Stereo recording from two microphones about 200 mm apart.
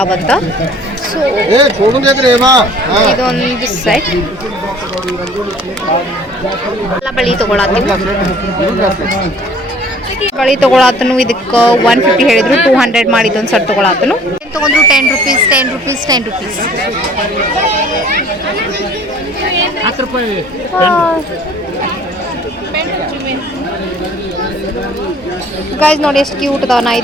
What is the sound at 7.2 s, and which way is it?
Speech, centre (ahead or behind).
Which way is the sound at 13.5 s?
5° left (ahead or behind).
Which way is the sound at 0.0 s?
5° left (ahead or behind).